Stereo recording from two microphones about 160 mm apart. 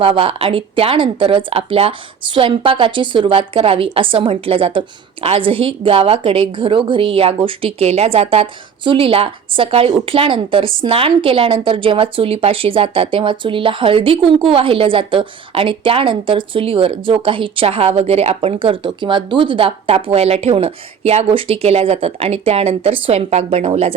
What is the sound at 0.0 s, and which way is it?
A woman's voice, 35° right (ahead or behind).